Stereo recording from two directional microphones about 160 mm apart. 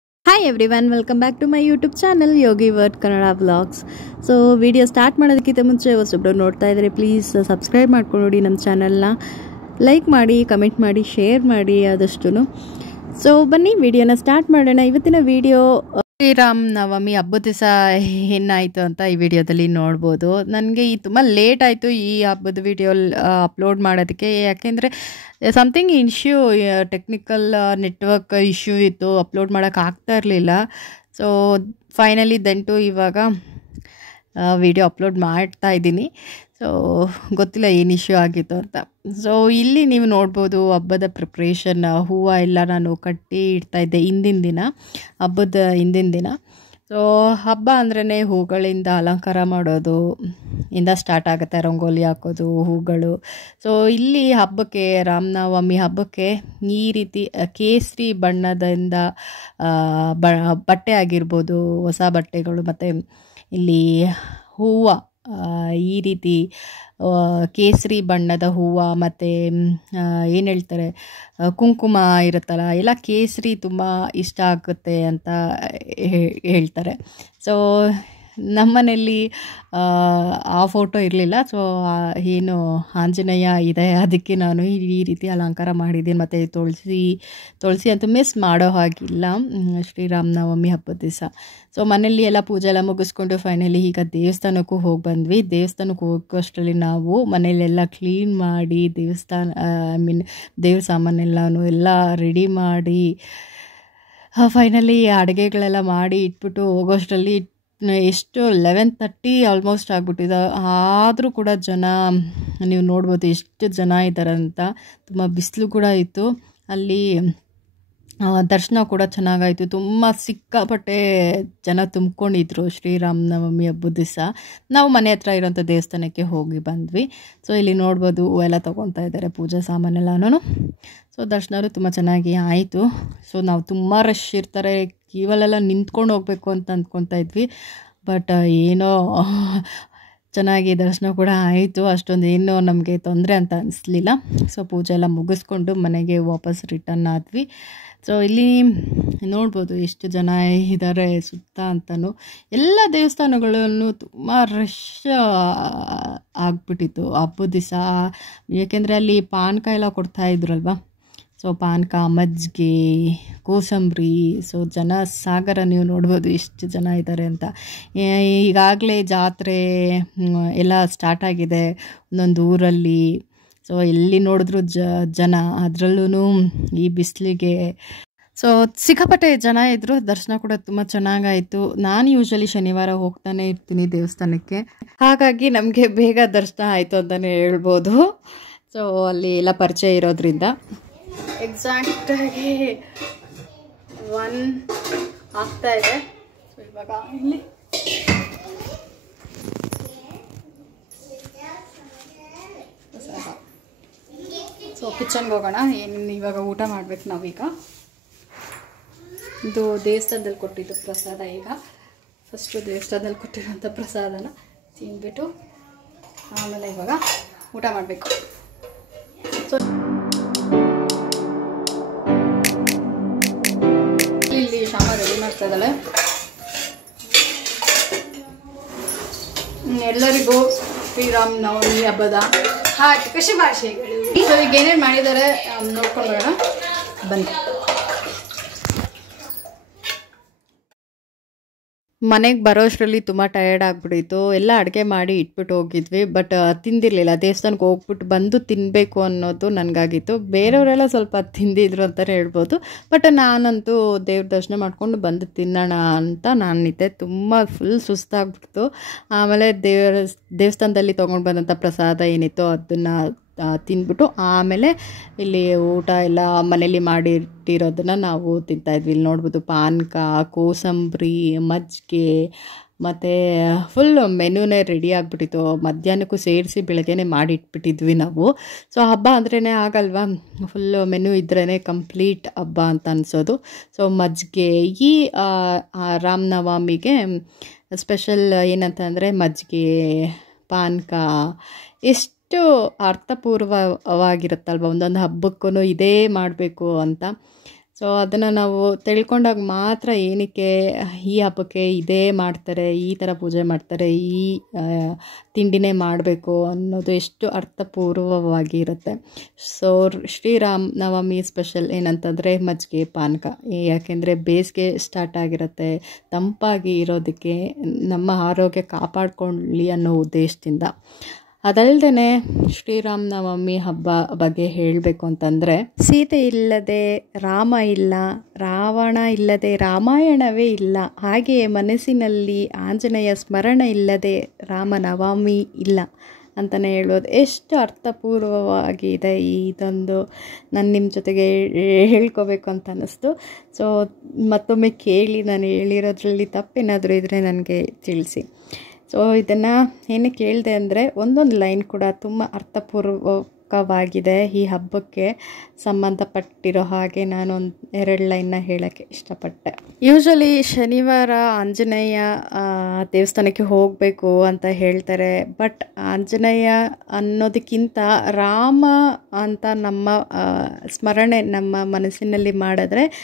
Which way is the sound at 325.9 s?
50° left (ahead or behind).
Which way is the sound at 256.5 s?
55° left (ahead or behind).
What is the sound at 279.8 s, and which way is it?
A woman's voice, 45° left (ahead or behind).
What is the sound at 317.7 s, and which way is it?
A woman's voice, 30° left (ahead or behind).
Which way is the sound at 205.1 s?
20° right (ahead or behind).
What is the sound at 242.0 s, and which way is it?
Speech, 60° left (ahead or behind).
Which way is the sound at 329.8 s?
40° left (ahead or behind).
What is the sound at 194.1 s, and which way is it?
Speech, 10° right (ahead or behind).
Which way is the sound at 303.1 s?
40° left (ahead or behind).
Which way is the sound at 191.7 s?
5° right (ahead or behind).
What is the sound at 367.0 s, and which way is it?
A woman's voice, 40° left (ahead or behind).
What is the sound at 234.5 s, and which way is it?
A woman's voice, 25° right (ahead or behind).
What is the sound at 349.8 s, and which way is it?
A woman's voice, 45° left (ahead or behind).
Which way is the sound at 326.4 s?
50° left (ahead or behind).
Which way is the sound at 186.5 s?
50° left (ahead or behind).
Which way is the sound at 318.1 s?
40° left (ahead or behind).